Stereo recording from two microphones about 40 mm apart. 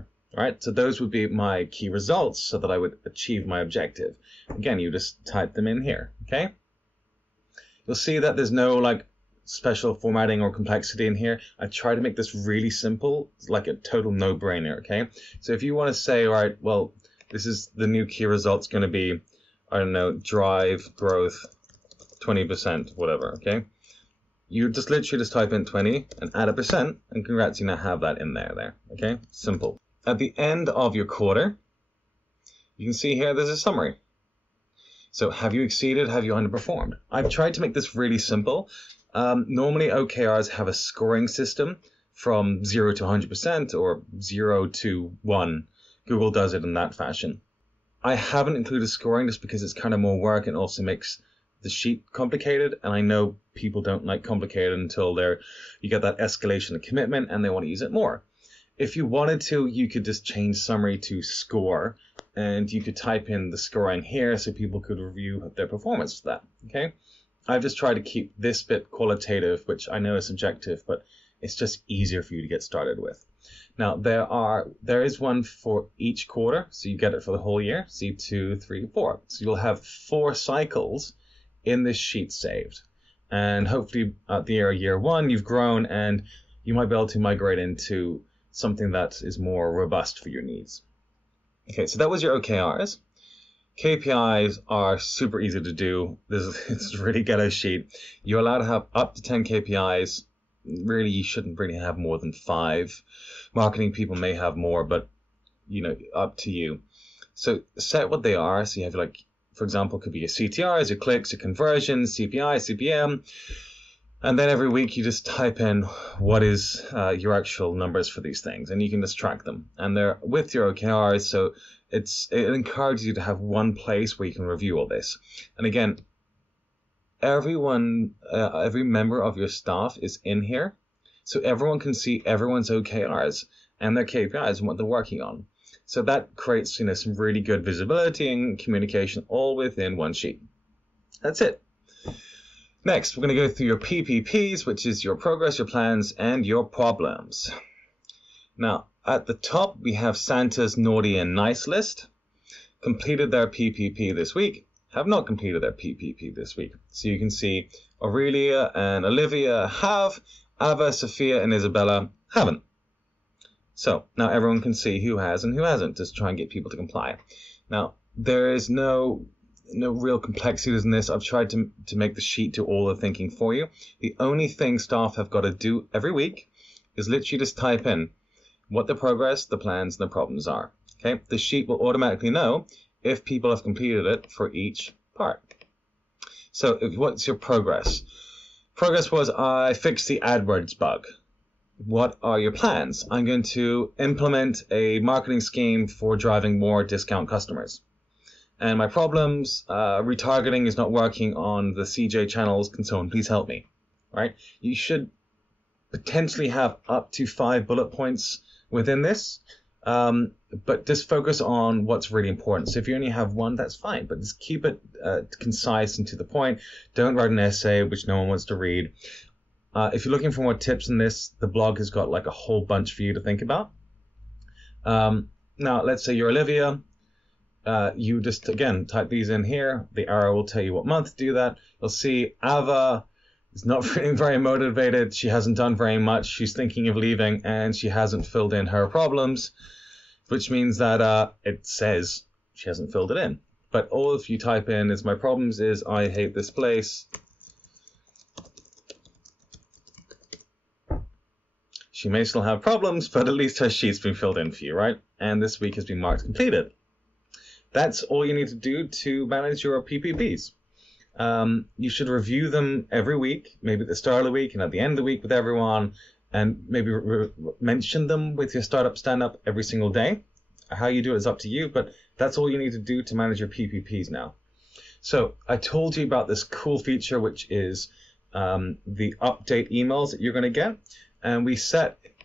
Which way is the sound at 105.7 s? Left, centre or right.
Centre.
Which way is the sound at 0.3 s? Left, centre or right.
Centre.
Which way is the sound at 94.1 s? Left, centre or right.
Centre.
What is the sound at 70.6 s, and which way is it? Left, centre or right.
Speech, centre.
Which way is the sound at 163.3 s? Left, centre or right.
Centre.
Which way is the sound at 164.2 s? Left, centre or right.
Centre.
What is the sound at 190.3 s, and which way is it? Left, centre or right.
Speech, left.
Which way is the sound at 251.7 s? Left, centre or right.
Centre.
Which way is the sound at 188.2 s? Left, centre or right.
Centre.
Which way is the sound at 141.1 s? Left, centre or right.
Centre.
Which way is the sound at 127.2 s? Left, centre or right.
Centre.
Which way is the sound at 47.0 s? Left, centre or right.
Centre.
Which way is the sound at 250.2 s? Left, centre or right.
Left.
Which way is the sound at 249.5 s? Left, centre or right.
Centre.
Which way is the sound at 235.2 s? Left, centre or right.
Centre.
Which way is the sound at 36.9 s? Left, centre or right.
Centre.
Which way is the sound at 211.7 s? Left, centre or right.
Centre.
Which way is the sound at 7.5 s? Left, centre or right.
Centre.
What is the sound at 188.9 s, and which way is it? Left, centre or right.
Speech, centre.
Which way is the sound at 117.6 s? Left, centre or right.
Centre.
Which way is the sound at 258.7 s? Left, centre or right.
Centre.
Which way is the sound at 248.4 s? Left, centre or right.
Centre.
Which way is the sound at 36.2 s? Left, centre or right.
Left.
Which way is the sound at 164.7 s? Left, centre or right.
Centre.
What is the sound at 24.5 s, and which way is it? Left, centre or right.
Speech, centre.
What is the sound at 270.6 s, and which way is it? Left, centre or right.
Speech, centre.